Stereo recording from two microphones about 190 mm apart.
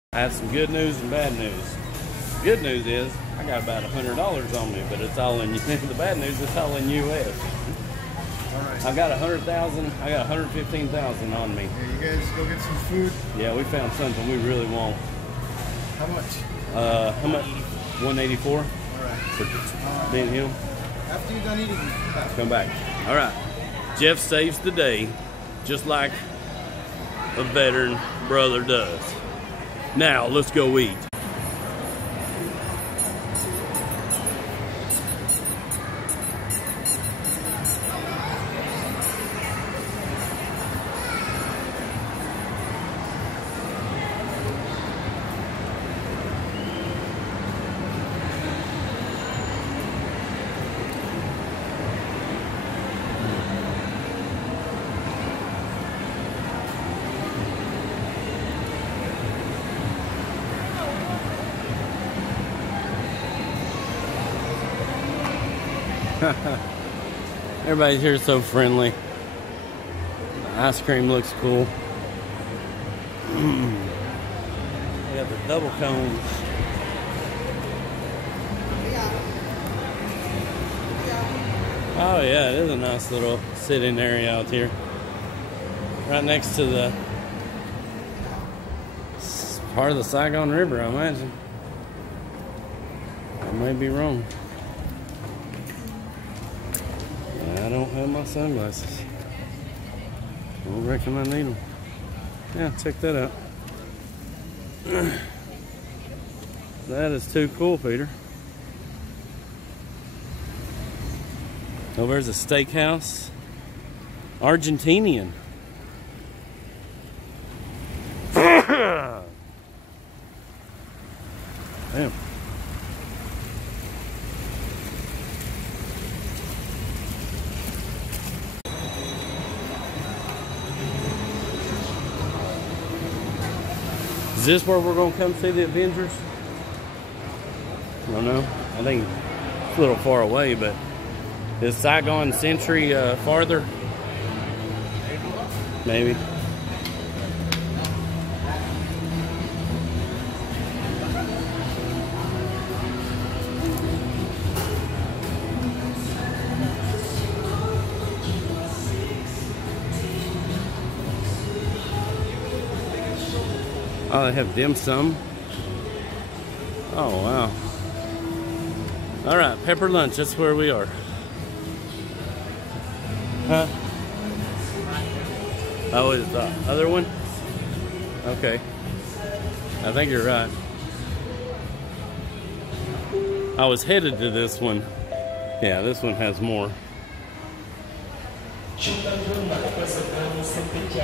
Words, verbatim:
I have some good news and bad news. Good news is I got about a hundred dollars on me, but it's all in the bad news. It's all in U S. All right. I've got a hundred thousand. I got a hundred fifteen thousand on me. Yeah, you guys go get some food. Yeah, we found something we really want. How much? Uh, how much? One eighty four. All right. For uh, being him. After you're done eating, come back. Come back. All right. Jeff saves the day, just like a veteran brother does. Now, let's go eat. Everybody here is so friendly. The ice cream looks cool. They got the double cones. Oh yeah, it is a nice little sitting area out here. Right next to the part of the Saigon River, I imagine. I may be wrong. I don't have my sunglasses. I don't reckon I need them. Yeah, check that out. That is too cool, Peter. Oh, there's a steakhouse. Argentinian. Damn. Is this where we're going to come see the Avengers? I don't know. I think it's a little far away, but is Saigon Century uh, farther? Maybe. Oh, they have dim sum. Oh, wow. All right, Pepper Lunch, that's where we are. Huh? Oh, is the other one? Okay. I think you're right. I was headed to this one. Yeah, this one has more.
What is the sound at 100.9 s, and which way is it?
Speech, 20° left (ahead or behind).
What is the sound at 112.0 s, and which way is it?
Speech, 30° left (ahead or behind).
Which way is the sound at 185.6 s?
20° left (ahead or behind).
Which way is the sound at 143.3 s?
20° left (ahead or behind).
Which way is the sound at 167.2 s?
20° left (ahead or behind).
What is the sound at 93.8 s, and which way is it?
Speech, 20° left (ahead or behind).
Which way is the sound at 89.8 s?
20° left (ahead or behind).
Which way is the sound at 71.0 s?
20° left (ahead or behind).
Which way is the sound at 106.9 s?
10° left (ahead or behind).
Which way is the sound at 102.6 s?
15° left (ahead or behind).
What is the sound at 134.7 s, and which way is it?
Speech, 20° left (ahead or behind).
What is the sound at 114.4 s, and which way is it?
Speech, 30° left (ahead or behind).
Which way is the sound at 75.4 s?
10° left (ahead or behind).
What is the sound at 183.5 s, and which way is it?
Speech, 30° left (ahead or behind).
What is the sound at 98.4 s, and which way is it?
Speech, 40° left (ahead or behind).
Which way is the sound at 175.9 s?
15° left (ahead or behind).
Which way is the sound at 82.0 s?
30° left (ahead or behind).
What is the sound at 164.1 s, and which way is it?
Speech, 15° left (ahead or behind).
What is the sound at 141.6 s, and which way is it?
Speech, 5° left (ahead or behind).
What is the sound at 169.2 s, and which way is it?
Speech, 25° left (ahead or behind).